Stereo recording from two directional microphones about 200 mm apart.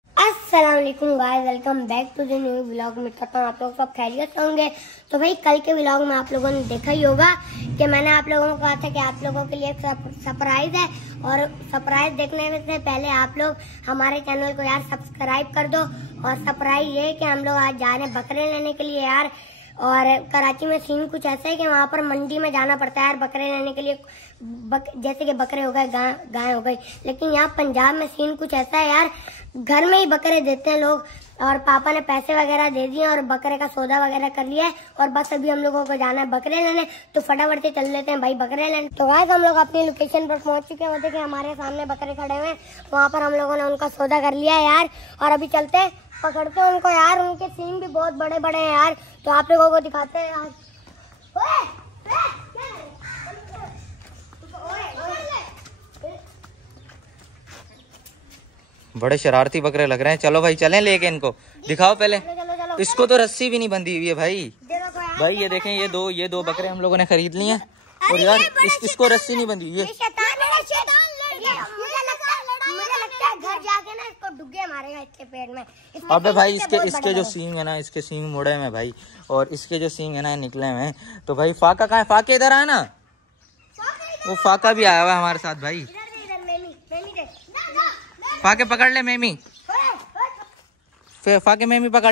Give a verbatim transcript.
अस्सलाम वालेकुम guys, welcome back to the new vlog. में करता हूँ आप लोग सब खैरियत होंगे। तो भाई कल के व्लॉग में आप लोगों ने देखा ही होगा कि मैंने आप लोगों को कहा था कि आप लोगों के लिए एक सरप्राइज है, और सरप्राइज देखने से पहले आप लोग हमारे चैनल को यार सब्सक्राइब कर दो। और सरप्राइज ये कि हम लोग आज जा रहे हैं बकरे लेने के लिए यार। और कराची में सीन कुछ ऐसा है कि वहाँ पर मंडी में जाना पड़ता है यार बकरे लेने के लिए, बक, जैसे कि बकरे हो गए, गाय गाय हो गई। लेकिन यहाँ पंजाब में सीन कुछ ऐसा है यार, घर में ही बकरे देते हैं लोग। और पापा ने पैसे वगैरह दे दिए और बकरे का सौदा वगैरह कर लिया है, और बस अभी हम लोगों को जाना है बकरे लेने। तो फटाफट से चल लेते हैं भाई बकरे लेने। तो गाइस हम लोग अपनी लोकेशन पर पहुंच चुके हैं। देखिए हमारे सामने बकरे खड़े हुए हैं, वहाँ पर हम लोगों ने उनका सौदा कर लिया है यार। और अभी चलते हैं, पकड़ते हैं उनको यार। उनके सीन भी बहुत बड़े बड़े हैं यार, तो आप लोगों को दिखाते हैं यार। बड़े शरारती बकरे लग रहे हैं। चलो भाई चलें लेके इनको, दिखाओ पहले। चलो, चलो, चलो, इसको तो रस्सी भी नहीं बंधी हुई है भाई। भाई ये देखें, ये दो ये दो बकरे हम लोगों ने खरीद लिए हैं, और यार इस, इसको रस्सी नहीं बंधी हुई है। घर जाके ना इसको डुगे मारेगा इसके पेट में। अबे भाई इसके इसके जो सींग है ना, इसके सींग मुड़े हुए भाई, और इसके जो सींग है ना निकले हुए। तो भाई फाका कहाँ है? फाके इधर आया ना, वो फाका भी आया हुआ है हमारे साथ भाई। फाके पकड़ ले मेमी, फाके मेमी पकड़।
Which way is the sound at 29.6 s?
35° left (ahead or behind).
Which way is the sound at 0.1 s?
35° left (ahead or behind).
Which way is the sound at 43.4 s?
5° left (ahead or behind).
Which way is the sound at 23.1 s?
30° left (ahead or behind).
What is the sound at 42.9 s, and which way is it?
Speech, 5° right (ahead or behind).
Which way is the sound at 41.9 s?
15° right (ahead or behind).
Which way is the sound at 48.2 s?
10° left (ahead or behind).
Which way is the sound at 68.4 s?
40° left (ahead or behind).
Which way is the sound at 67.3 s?
25° left (ahead or behind).